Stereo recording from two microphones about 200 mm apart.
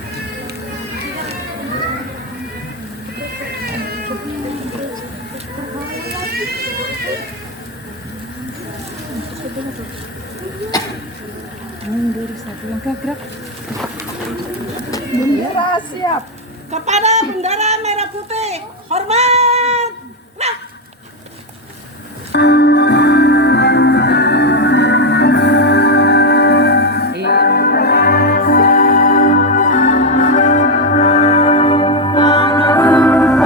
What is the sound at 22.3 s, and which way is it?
Music, 55° left (ahead or behind).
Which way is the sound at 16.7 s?
35° right (ahead or behind).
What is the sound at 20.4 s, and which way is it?
Dog, 35° right (ahead or behind).